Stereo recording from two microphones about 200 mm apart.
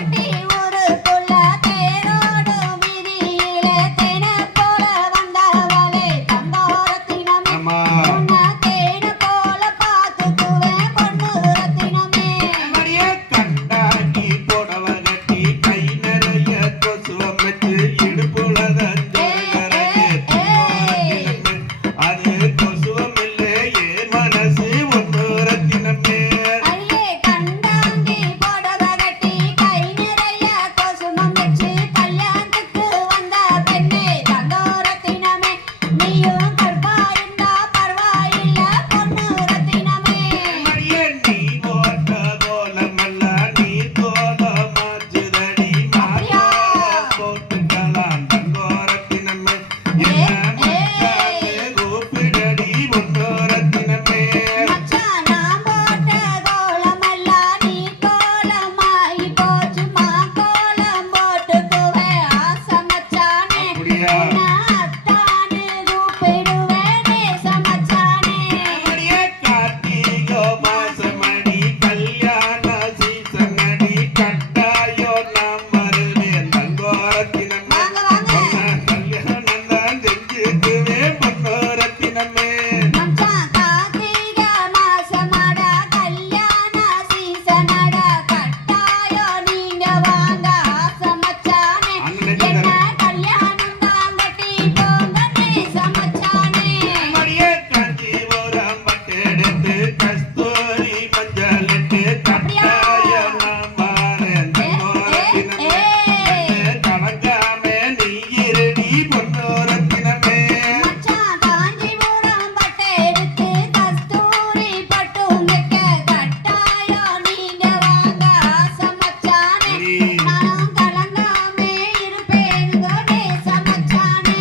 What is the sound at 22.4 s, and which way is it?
Music, 40° left (ahead or behind).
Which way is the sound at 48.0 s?
40° left (ahead or behind).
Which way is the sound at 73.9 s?
40° left (ahead or behind).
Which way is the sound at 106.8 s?
40° left (ahead or behind).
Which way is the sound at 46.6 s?
20° left (ahead or behind).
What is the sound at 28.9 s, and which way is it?
Music, 40° left (ahead or behind).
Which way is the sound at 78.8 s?
40° left (ahead or behind).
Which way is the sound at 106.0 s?
25° left (ahead or behind).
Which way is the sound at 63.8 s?
40° left (ahead or behind).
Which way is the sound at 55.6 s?
40° left (ahead or behind).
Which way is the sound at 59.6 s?
40° left (ahead or behind).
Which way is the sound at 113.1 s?
40° left (ahead or behind).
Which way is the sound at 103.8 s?
40° left (ahead or behind).